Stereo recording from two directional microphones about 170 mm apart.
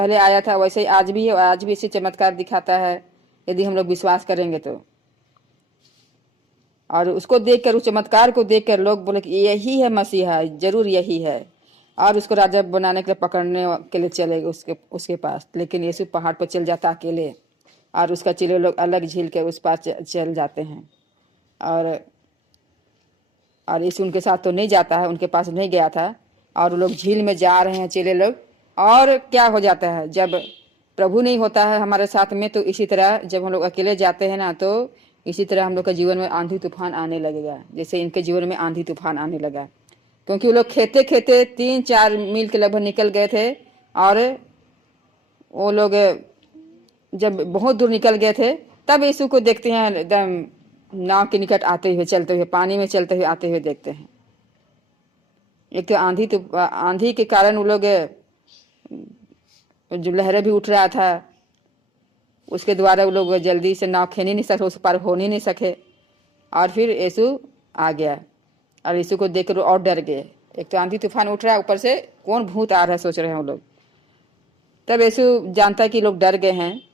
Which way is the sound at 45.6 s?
35° right (ahead or behind).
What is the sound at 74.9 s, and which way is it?
Speech, 35° right (ahead or behind).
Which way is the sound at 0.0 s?
35° right (ahead or behind).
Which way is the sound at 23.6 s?
40° right (ahead or behind).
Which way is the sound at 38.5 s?
35° right (ahead or behind).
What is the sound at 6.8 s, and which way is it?
Speech, 40° right (ahead or behind).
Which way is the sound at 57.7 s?
35° right (ahead or behind).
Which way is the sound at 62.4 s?
35° right (ahead or behind).